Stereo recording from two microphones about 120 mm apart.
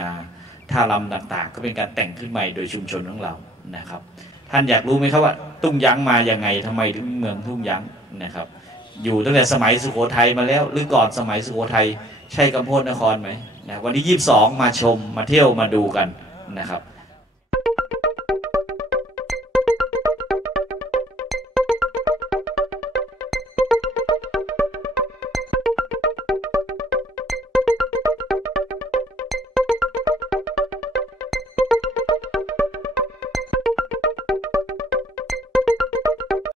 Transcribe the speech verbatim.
ท่ารำต่างๆก็เป็นการแต่งขึ้นใหม่โดยชุมชนของเรานะครับท่านอยากรู้ไหมครับว่าตุ้งยั้งมาอย่างไงทำไมถึงเมืองตุ้งยั้งนะครับอยู่ตั้งแต่สมัยสุโขทัยมาแล้วหรือก่อนสมัยสุโขทัยใช่กำโพดนครไหมนะวันที่ยี่สิบสองมาชมมาเที่ยวมาดูกันนะครับ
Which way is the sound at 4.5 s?
Centre (ahead or behind).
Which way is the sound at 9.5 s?
Centre (ahead or behind).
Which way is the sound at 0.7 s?
Centre (ahead or behind).